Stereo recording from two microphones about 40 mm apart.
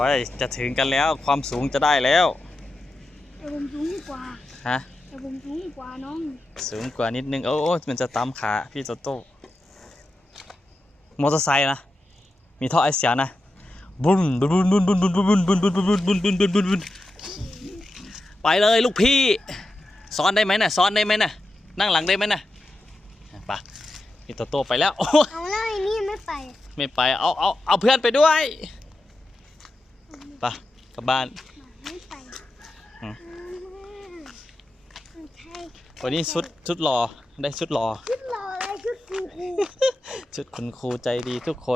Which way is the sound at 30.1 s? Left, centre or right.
Centre.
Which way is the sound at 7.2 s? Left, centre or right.
Centre.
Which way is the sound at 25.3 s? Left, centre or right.
Centre.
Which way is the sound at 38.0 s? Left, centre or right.
Centre.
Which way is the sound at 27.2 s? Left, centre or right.
Centre.